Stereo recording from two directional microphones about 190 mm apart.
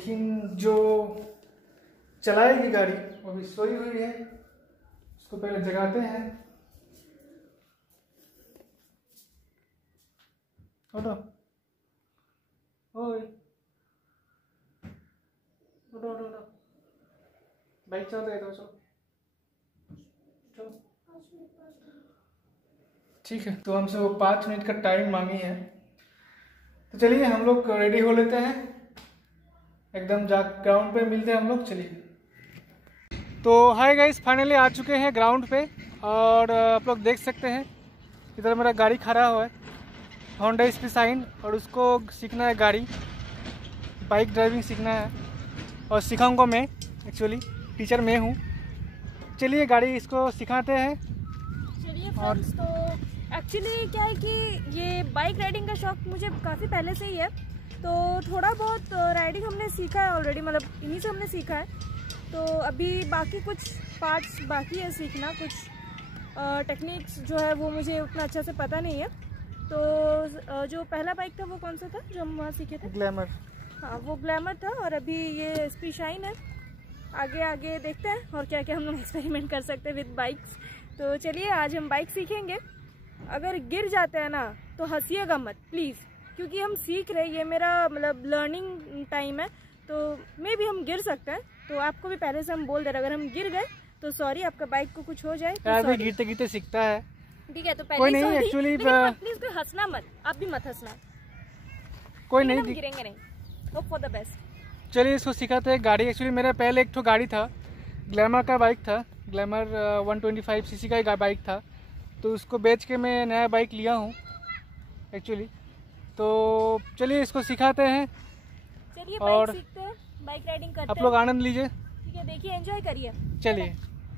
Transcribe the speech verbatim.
लेकिन जो चलाएगी गाड़ी वो भी सोई हुई है, उसको पहले जगाते हैं। उठो, ओए उठो उठो उठो, बाइक चलाते हैं तो चलो चलो। ठीक है, तो हमसे वो पाँच मिनट का टाइम मांगी है, तो चलिए हम लोग रेडी हो लेते हैं, एकदम जा ग्राउंड पे मिलते हैं हम लोग। चलिए, तो हाय गाइस, फाइनली आ चुके हैं ग्राउंड पे और आप लोग देख सकते हैं इधर मेरा गाड़ी खड़ा हुआ है, होंडा स्पेशाइन, और उसको सीखना है गाड़ी, बाइक ड्राइविंग सीखना है और सिखाऊंगा मैं, एक्चुअली टीचर मैं हूँ। चलिए गाड़ी इसको सिखाते हैं। चलिए फ्रेंड्स, तो एक्चुअली क्या है कि ये बाइक राइडिंग का शौक मुझे काफ़ी पहले से ही है, तो थोड़ा बहुत राइडिंग हमने सीखा है ऑलरेडी, मतलब इन्हीं से हमने सीखा है। तो अभी बाकी कुछ पार्ट्स बाकी है सीखना, कुछ टेक्निक्स जो है वो मुझे उतना अच्छा से पता नहीं है। तो जो पहला बाइक था वो कौन सा था जो हम वहाँ सीखे थे? ग्लैमर। हाँ, वो ग्लैमर था, और अभी ये स्पेशाइन है। आगे आगे देखते हैं और क्या क्या हम लोग एक्सपेरिमेंट कर सकते हैं विद बाइक्स। तो चलिए आज हम बाइक सीखेंगे। अगर गिर जाते हैं ना तो हंसिएगा मत प्लीज़, क्योंकि हम सीख रहे, ये मेरा मतलब लर्निंग टाइम है, तो मे भी हम गिर सकते हैं। तो आपको भी पहले से हम बोल दे रहे, अगर हम गिर गए तो सॉरी, आपका बाइक को कुछ हो जाए तो गिरते गिरते सीखता है, ठीक है? तो पहले कोई नहीं, एक्चुअली प्लीज कोई हंसना मत, आप भी मत हंसना, कोई नहीं, गिरेंगे नहीं, होप फॉर द बेस्ट। चलिए इसको सिखाते हैं गाड़ी। एक्चुअली मेरा पहले एक तो गाड़ी था, ग्लैमर का बाइक था, glamour one twenty five CC का बाइक था, तो उसको बेच के मैं नया बाइक लिया हूँ एक्चुअली। तो चलिए इसको सिखाते हैं, चलिए और बाइक सीखते हैं, बाइक राइडिंग करते हैं, आप लोग आनंद लीजिए, ठीक है? देखिए, एंजॉय करिए, चलिए।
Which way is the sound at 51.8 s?
20° left (ahead or behind).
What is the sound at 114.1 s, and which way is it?
Children playing, 55° right (ahead or behind).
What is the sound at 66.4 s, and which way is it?
Speech, 15° left (ahead or behind).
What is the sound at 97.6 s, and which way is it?
Speech, 15° left (ahead or behind).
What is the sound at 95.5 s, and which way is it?
Speech, 10° right (ahead or behind).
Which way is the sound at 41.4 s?
5° right (ahead or behind).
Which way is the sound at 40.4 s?
5° right (ahead or behind).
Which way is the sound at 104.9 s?
5° right (ahead or behind).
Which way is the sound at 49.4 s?
Centre (ahead or behind).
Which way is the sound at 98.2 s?
5° left (ahead or behind).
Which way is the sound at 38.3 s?
5° right (ahead or behind).